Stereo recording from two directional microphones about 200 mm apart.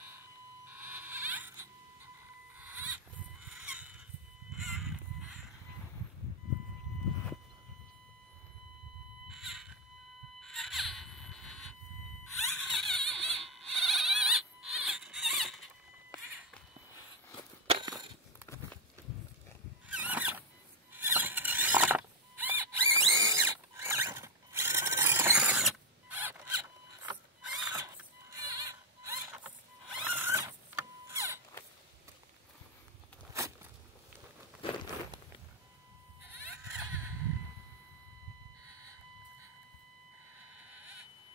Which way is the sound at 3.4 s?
5° right (ahead or behind).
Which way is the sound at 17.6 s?
20° right (ahead or behind).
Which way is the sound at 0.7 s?
10° right (ahead or behind).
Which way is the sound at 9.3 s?
Centre (ahead or behind).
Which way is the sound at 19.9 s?
5° right (ahead or behind).